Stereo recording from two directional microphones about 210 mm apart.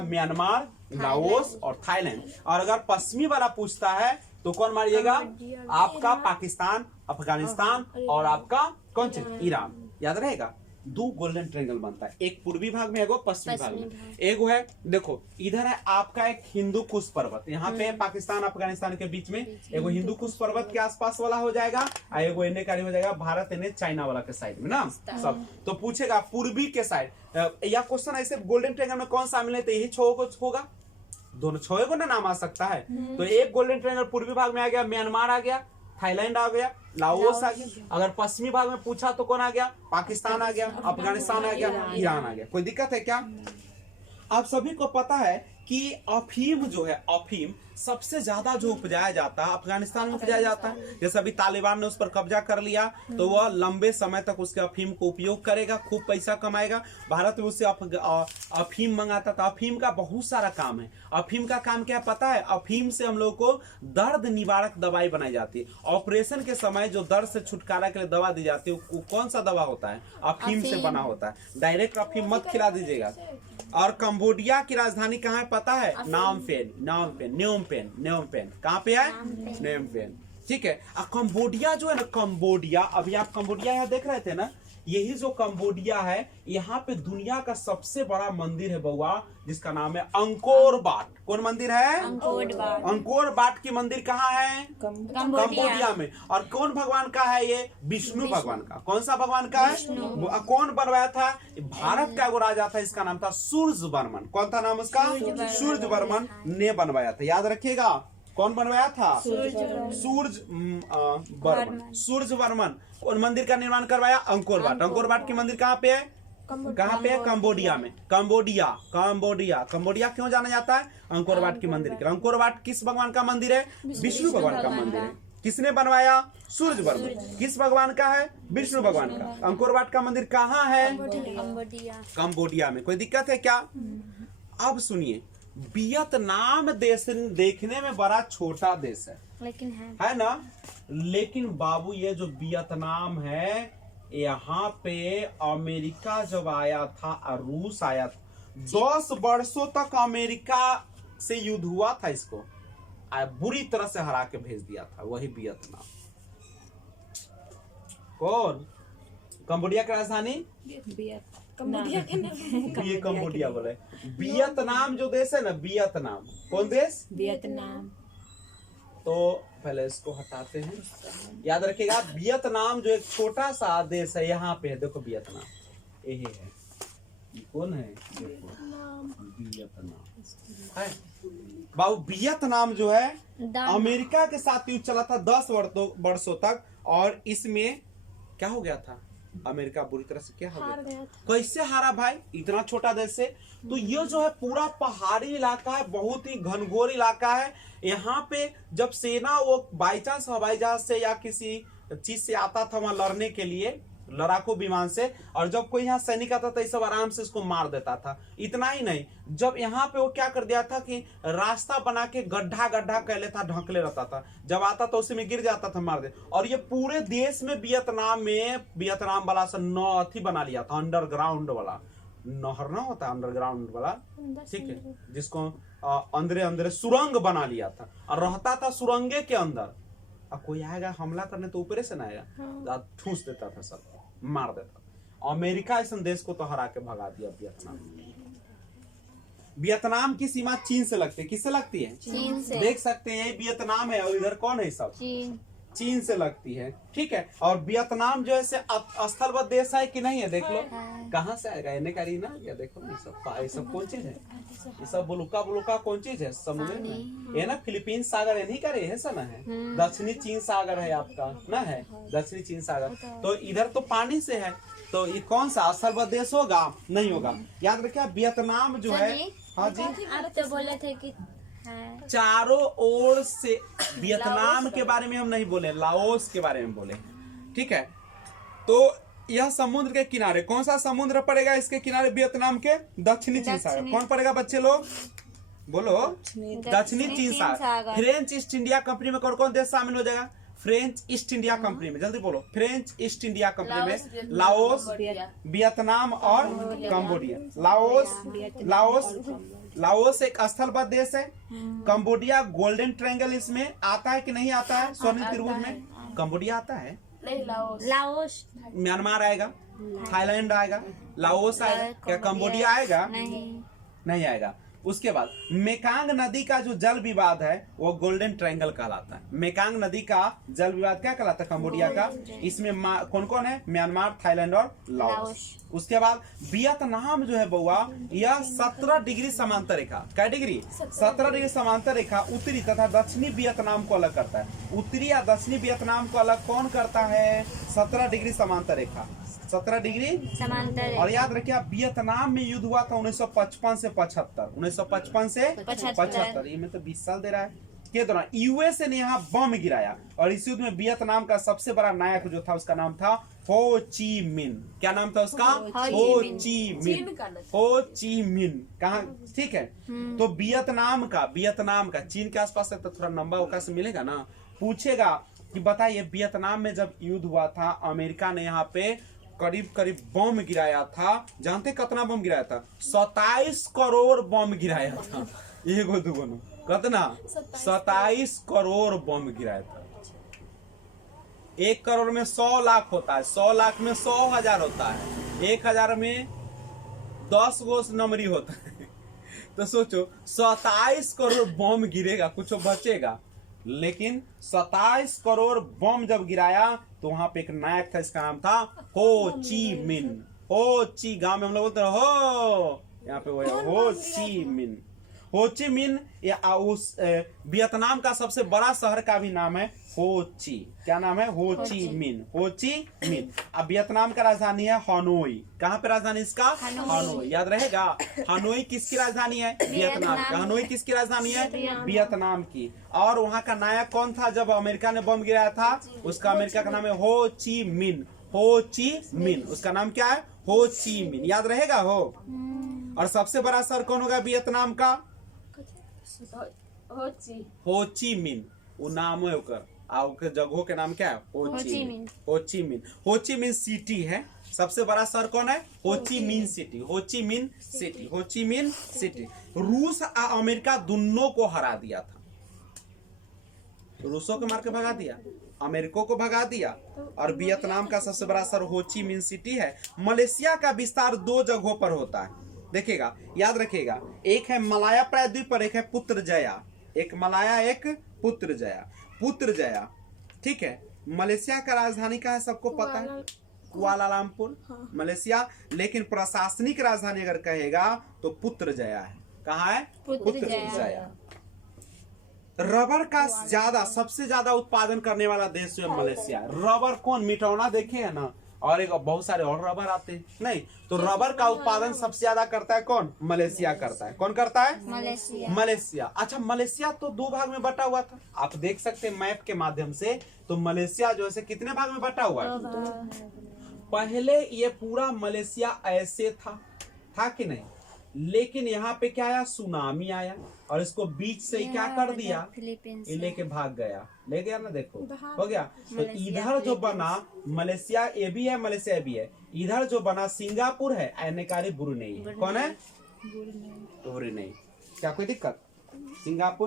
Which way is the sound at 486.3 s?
30° right (ahead or behind).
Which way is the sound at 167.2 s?
35° right (ahead or behind).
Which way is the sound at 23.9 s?
5° left (ahead or behind).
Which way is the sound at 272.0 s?
55° right (ahead or behind).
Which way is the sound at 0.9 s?
15° right (ahead or behind).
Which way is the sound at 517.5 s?
5° left (ahead or behind).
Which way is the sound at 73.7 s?
55° right (ahead or behind).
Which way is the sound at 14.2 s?
55° right (ahead or behind).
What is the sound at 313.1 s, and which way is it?
A woman's voice, 15° right (ahead or behind).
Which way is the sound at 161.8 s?
30° left (ahead or behind).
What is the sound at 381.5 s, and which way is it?
Speech, 55° right (ahead or behind).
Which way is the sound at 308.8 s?
55° right (ahead or behind).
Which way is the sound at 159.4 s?
Centre (ahead or behind).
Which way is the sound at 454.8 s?
55° right (ahead or behind).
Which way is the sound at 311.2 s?
55° right (ahead or behind).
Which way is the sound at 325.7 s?
55° right (ahead or behind).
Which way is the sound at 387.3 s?
55° right (ahead or behind).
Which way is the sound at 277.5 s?
55° right (ahead or behind).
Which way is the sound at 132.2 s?
55° right (ahead or behind).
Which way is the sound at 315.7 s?
55° right (ahead or behind).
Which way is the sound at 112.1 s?
55° right (ahead or behind).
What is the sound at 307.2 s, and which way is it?
A woman's voice, 10° left (ahead or behind).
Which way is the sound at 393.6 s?
55° right (ahead or behind).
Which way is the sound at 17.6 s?
Centre (ahead or behind).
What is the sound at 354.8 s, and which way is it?
A man's voice, 55° right (ahead or behind).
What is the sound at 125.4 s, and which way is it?
Speech, 55° right (ahead or behind).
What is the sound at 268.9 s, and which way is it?
A woman's voice, 15° right (ahead or behind).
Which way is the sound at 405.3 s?
55° right (ahead or behind).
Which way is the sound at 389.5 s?
55° right (ahead or behind).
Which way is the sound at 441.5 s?
10° right (ahead or behind).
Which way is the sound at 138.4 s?
15° right (ahead or behind).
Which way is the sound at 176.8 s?
15° right (ahead or behind).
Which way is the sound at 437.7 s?
55° right (ahead or behind).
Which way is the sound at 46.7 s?
50° right (ahead or behind).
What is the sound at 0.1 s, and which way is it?
Speech, 5° left (ahead or behind).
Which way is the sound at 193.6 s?
5° right (ahead or behind).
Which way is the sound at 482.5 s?
50° right (ahead or behind).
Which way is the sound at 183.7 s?
35° right (ahead or behind).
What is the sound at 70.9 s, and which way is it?
A man's voice, 55° right (ahead or behind).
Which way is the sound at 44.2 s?
30° right (ahead or behind).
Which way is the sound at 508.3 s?
Centre (ahead or behind).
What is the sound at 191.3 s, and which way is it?
Speech, 55° right (ahead or behind).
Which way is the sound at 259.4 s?
15° right (ahead or behind).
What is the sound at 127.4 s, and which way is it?
Speech, 55° right (ahead or behind).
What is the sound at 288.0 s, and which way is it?
A man's voice, 55° right (ahead or behind).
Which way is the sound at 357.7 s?
55° right (ahead or behind).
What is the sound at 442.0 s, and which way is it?
Speech, 55° right (ahead or behind).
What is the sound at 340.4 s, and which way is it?
Speech, 10° right (ahead or behind).